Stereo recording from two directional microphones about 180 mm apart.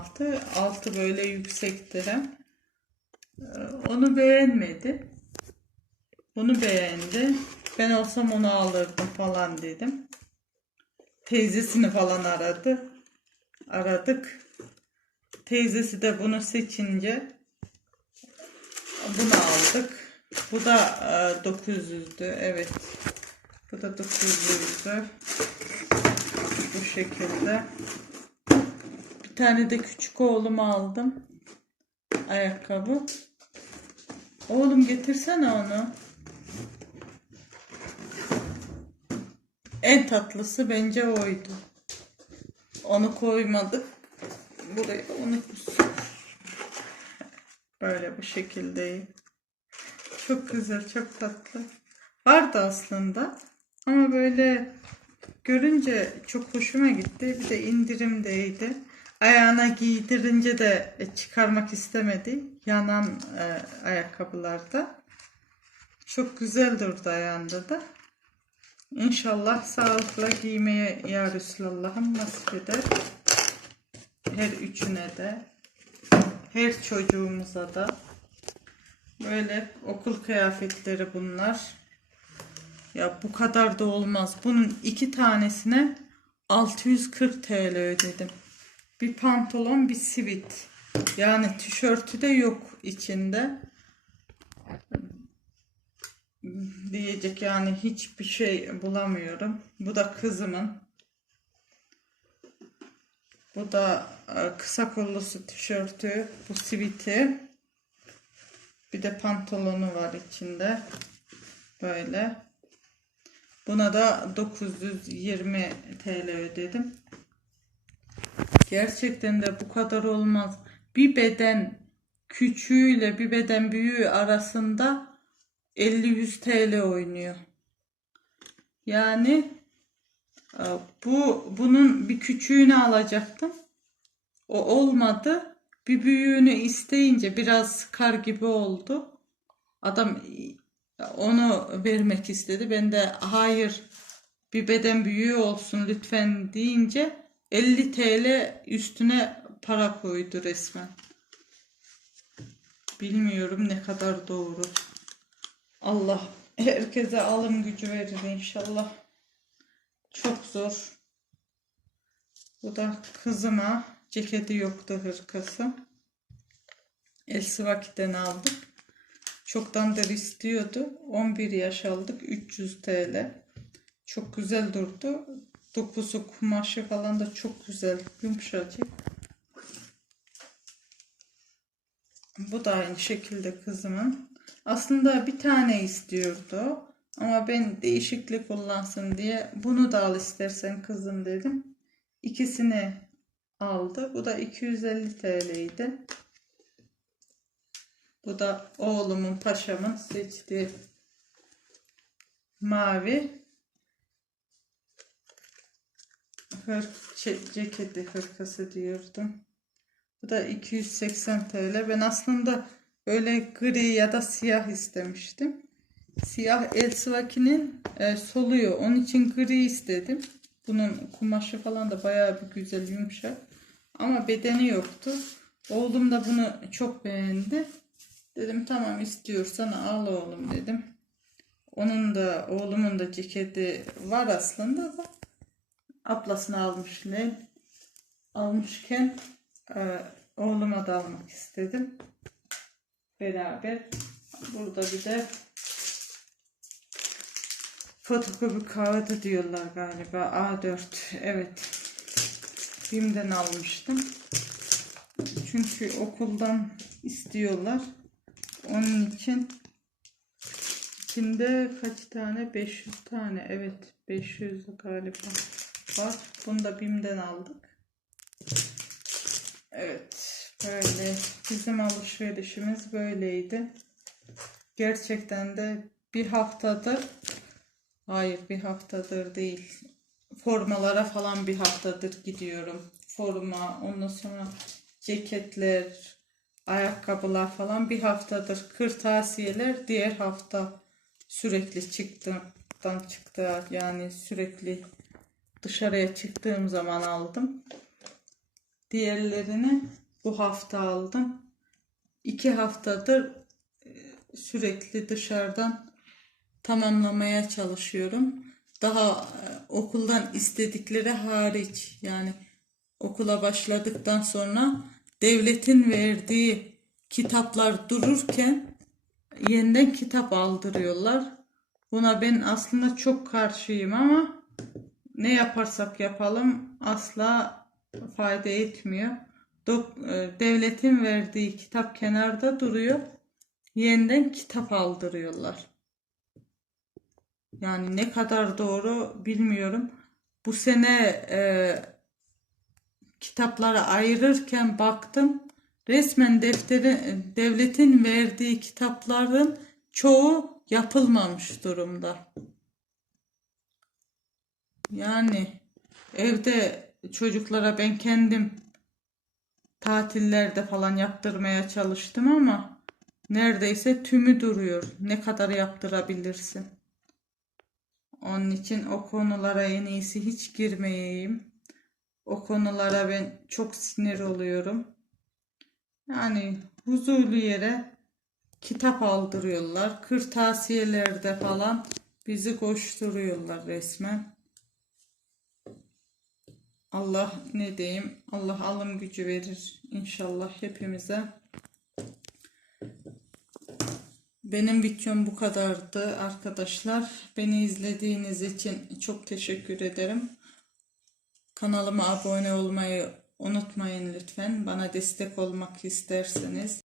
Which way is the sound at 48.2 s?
65° left (ahead or behind).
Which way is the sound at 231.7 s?
55° left (ahead or behind).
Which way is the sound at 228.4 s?
55° left (ahead or behind).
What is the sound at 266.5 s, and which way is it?
Speech, 60° left (ahead or behind).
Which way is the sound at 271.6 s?
60° left (ahead or behind).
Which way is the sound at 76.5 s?
60° left (ahead or behind).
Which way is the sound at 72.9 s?
30° left (ahead or behind).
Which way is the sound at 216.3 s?
60° left (ahead or behind).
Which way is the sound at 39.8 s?
90° left.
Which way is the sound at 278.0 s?
65° left (ahead or behind).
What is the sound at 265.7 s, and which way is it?
Crumpling, 35° left (ahead or behind).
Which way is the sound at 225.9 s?
55° left (ahead or behind).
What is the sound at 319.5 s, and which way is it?
Speech, 65° left (ahead or behind).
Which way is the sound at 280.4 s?
60° left (ahead or behind).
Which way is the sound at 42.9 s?
80° left.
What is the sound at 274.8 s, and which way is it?
Speech, 65° left (ahead or behind).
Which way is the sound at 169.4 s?
55° left (ahead or behind).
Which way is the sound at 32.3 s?
80° left.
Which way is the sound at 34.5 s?
70° left (ahead or behind).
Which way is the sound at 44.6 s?
75° left (ahead or behind).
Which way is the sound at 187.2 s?
55° left (ahead or behind).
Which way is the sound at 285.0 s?
55° left (ahead or behind).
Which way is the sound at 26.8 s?
15° left (ahead or behind).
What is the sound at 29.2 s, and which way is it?
A woman's voice, 80° left.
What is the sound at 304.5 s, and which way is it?
Speech, 50° left (ahead or behind).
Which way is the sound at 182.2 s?
55° left (ahead or behind).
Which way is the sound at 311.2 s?
50° left (ahead or behind).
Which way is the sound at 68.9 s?
60° left (ahead or behind).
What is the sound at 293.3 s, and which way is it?
Speech, 55° left (ahead or behind).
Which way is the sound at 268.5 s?
30° left (ahead or behind).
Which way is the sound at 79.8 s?
60° left (ahead or behind).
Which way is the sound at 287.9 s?
60° left (ahead or behind).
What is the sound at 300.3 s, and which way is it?
Speech, 55° left (ahead or behind).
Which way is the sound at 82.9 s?
60° left (ahead or behind).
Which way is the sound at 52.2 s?
65° left (ahead or behind).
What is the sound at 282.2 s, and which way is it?
Speech, 55° left (ahead or behind).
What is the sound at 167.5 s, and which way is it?
Speech, 60° left (ahead or behind).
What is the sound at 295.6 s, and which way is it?
Speech, 75° left (ahead or behind).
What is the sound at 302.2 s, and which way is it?
Speech, 55° left (ahead or behind).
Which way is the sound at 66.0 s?
65° left (ahead or behind).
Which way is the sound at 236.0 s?
55° left (ahead or behind).